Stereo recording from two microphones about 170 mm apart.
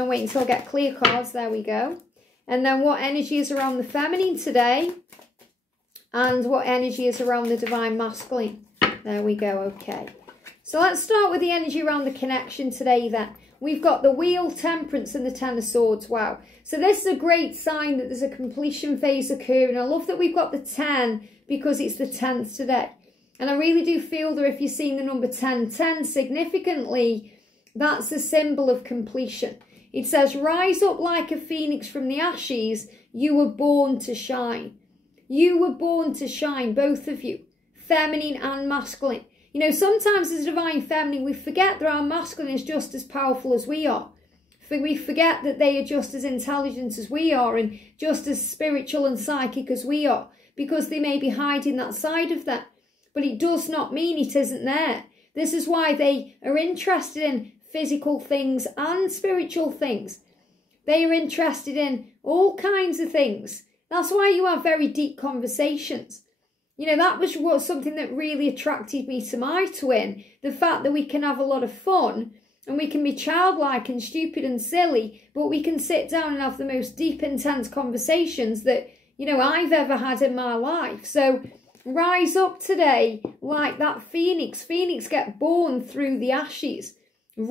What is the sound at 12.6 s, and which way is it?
Speech, 5° right (ahead or behind).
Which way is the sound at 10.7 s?
5° right (ahead or behind).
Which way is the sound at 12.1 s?
20° left (ahead or behind).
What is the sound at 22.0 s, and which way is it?
A woman's voice, 5° right (ahead or behind).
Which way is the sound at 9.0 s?
15° left (ahead or behind).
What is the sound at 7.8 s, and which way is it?
Speech, 5° right (ahead or behind).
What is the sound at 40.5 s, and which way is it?
A woman's voice, 20° left (ahead or behind).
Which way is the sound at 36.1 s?
5° right (ahead or behind).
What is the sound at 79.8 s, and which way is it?
Speech, centre (ahead or behind).